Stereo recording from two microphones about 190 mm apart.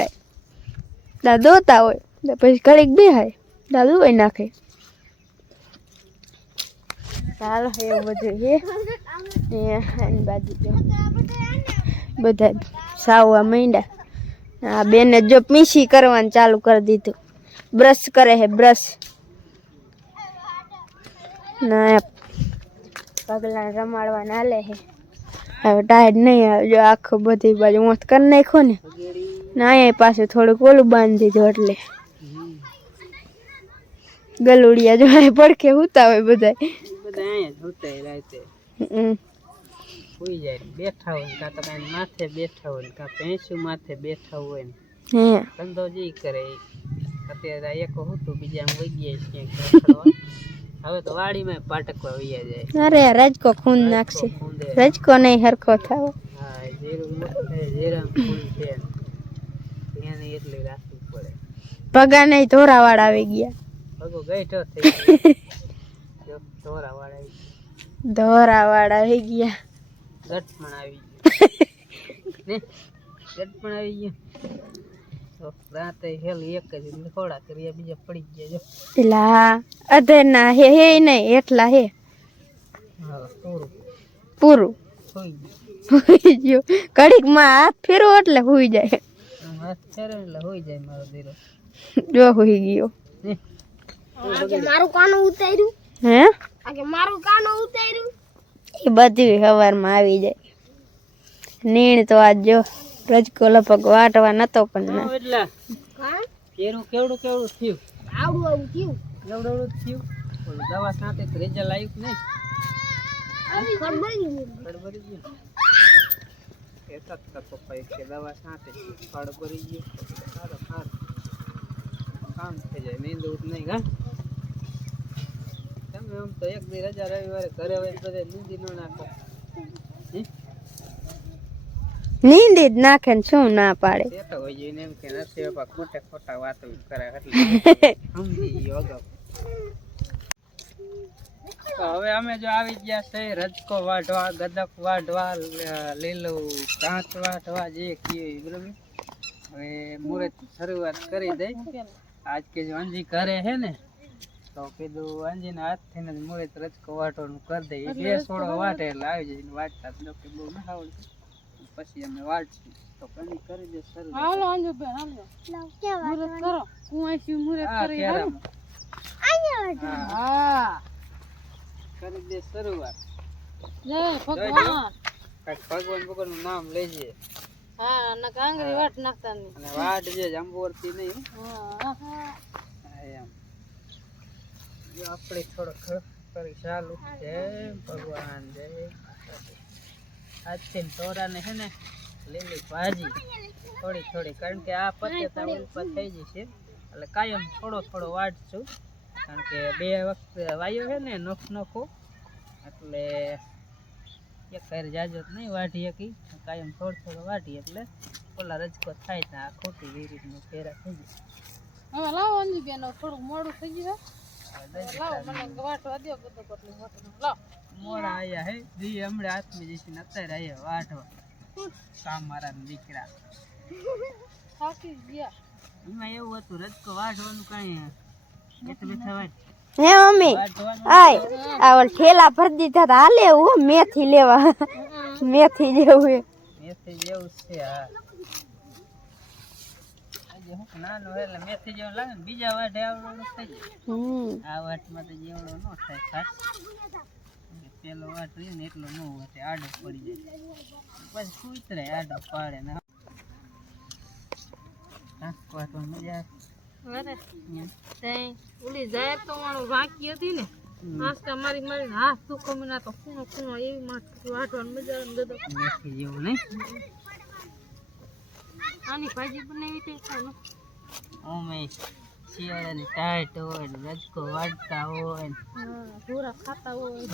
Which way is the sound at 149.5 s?
10° left (ahead or behind).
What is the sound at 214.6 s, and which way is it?
Speech, 15° right (ahead or behind).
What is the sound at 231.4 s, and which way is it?
Speech, 5° right (ahead or behind).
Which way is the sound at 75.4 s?
5° right (ahead or behind).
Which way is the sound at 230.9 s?
10° right (ahead or behind).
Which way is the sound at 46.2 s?
Centre (ahead or behind).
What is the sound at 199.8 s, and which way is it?
Speech, 5° left (ahead or behind).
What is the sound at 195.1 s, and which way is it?
A child's voice, 60° right (ahead or behind).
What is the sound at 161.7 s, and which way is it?
Speech, centre (ahead or behind).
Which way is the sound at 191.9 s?
60° right (ahead or behind).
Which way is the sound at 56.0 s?
15° right (ahead or behind).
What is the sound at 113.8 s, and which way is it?
Speech, 5° left (ahead or behind).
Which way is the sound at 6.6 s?
25° right (ahead or behind).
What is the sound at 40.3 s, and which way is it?
A woman's voice, 15° right (ahead or behind).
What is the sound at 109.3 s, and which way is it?
Speech, 10° right (ahead or behind).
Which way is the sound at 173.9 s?
20° right (ahead or behind).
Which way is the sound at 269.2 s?
15° right (ahead or behind).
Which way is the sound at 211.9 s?
20° right (ahead or behind).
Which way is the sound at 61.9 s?
Centre (ahead or behind).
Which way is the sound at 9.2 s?
5° left (ahead or behind).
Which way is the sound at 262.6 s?
10° right (ahead or behind).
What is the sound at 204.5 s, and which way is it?
Speech, 5° left (ahead or behind).